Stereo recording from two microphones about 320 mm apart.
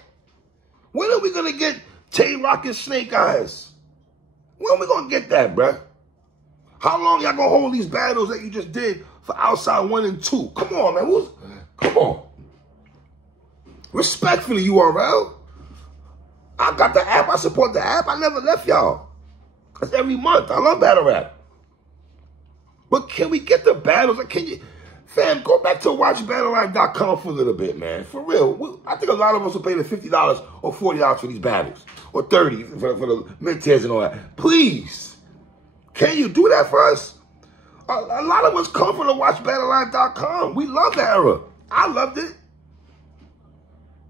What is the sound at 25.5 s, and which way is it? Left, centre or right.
Speech, centre.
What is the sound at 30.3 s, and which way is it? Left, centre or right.
Speech, centre.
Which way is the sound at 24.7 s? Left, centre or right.
Centre.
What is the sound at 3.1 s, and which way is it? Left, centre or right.
Speech, centre.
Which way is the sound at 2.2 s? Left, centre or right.
Centre.